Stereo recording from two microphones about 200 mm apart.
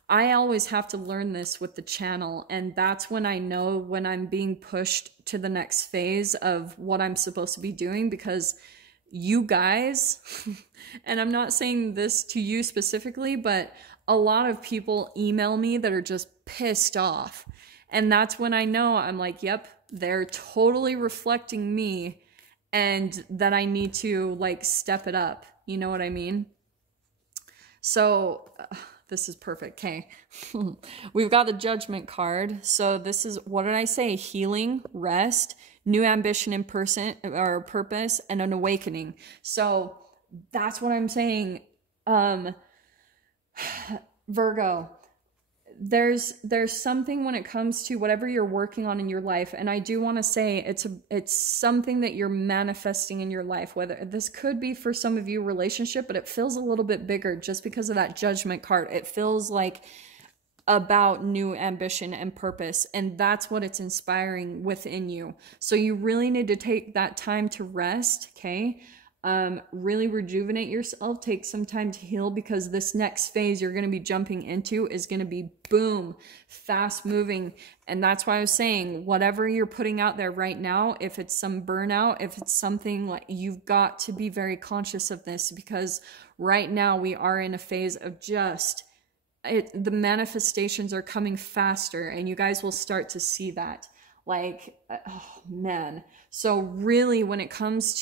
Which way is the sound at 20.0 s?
50° right (ahead or behind).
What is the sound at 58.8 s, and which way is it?
Speech, 45° right (ahead or behind).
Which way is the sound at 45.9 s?
45° right (ahead or behind).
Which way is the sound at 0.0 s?
50° right (ahead or behind).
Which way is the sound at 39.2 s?
55° right (ahead or behind).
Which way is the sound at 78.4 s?
45° right (ahead or behind).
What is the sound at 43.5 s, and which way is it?
Sigh, 45° right (ahead or behind).